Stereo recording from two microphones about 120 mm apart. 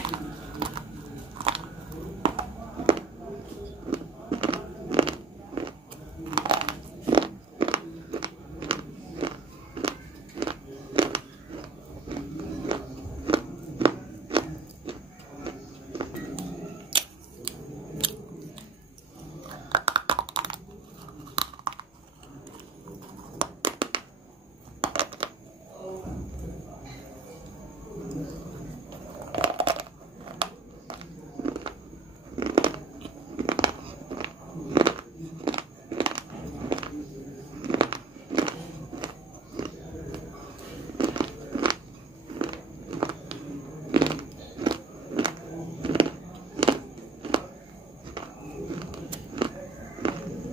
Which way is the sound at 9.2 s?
45° right (ahead or behind).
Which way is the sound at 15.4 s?
50° right (ahead or behind).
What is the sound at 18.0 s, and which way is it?
Biting, 45° right (ahead or behind).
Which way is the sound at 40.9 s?
45° right (ahead or behind).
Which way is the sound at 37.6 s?
40° right (ahead or behind).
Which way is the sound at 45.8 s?
45° right (ahead or behind).